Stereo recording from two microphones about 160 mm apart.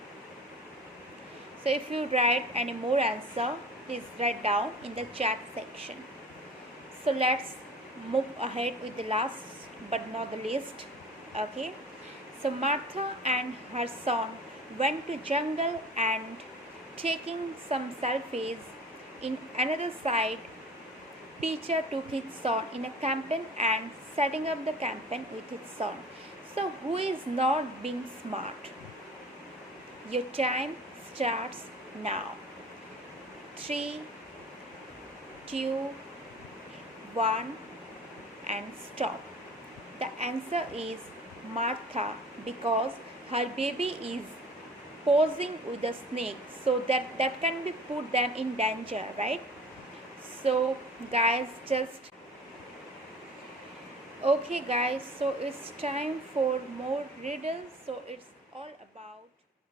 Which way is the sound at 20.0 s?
45° right (ahead or behind).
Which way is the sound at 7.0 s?
40° right (ahead or behind).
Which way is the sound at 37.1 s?
35° right (ahead or behind).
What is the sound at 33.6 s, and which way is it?
A woman's voice, 40° right (ahead or behind).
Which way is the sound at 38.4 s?
45° right (ahead or behind).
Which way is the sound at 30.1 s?
40° right (ahead or behind).